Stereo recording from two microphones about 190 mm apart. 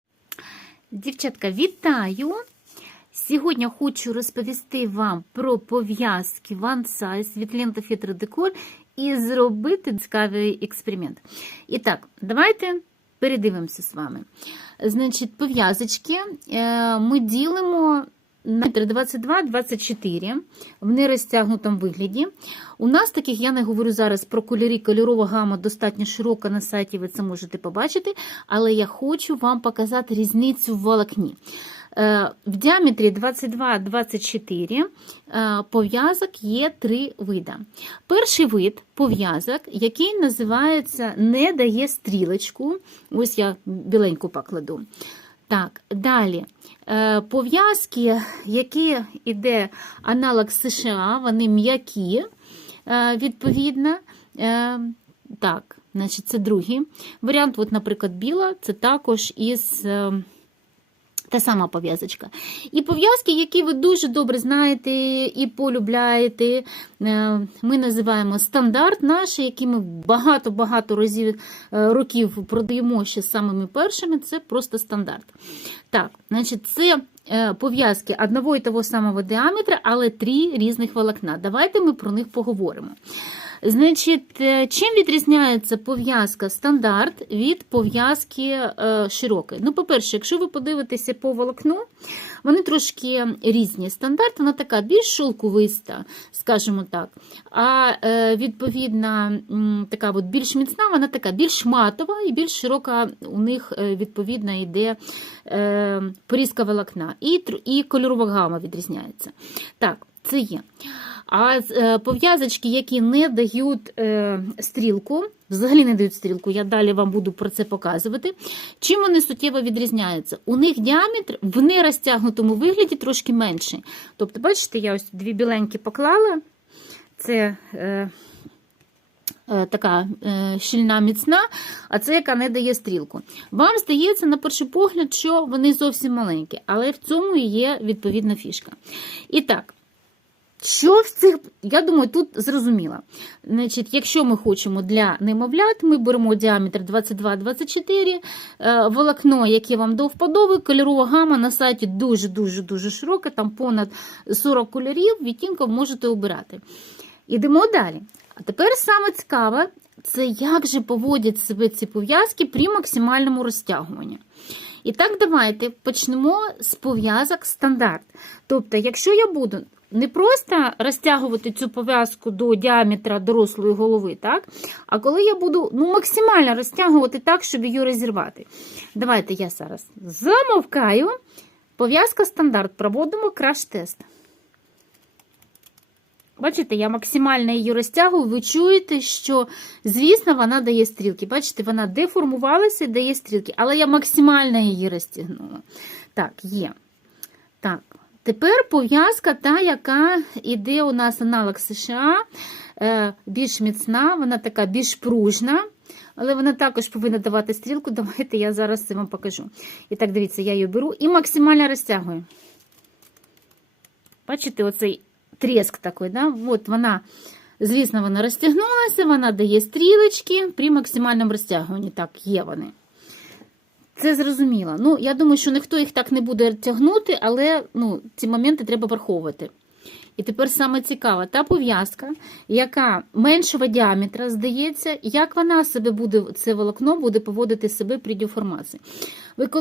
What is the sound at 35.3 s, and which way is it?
Speech, 25° right (ahead or behind).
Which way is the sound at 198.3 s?
20° right (ahead or behind).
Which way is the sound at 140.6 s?
20° right (ahead or behind).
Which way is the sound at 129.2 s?
35° right (ahead or behind).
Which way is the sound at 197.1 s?
15° right (ahead or behind).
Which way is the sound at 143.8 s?
25° right (ahead or behind).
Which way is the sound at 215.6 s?
15° right (ahead or behind).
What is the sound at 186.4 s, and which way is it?
A woman's voice, 10° right (ahead or behind).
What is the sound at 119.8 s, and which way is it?
Speech, 25° right (ahead or behind).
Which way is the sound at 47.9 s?
20° right (ahead or behind).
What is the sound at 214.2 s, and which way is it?
Speech, 10° right (ahead or behind).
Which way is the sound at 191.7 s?
15° right (ahead or behind).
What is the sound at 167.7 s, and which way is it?
Speech, 15° right (ahead or behind).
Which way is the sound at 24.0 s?
15° right (ahead or behind).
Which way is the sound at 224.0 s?
15° right (ahead or behind).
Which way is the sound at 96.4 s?
25° right (ahead or behind).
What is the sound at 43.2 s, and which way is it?
Speech, 30° right (ahead or behind).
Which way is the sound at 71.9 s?
20° right (ahead or behind).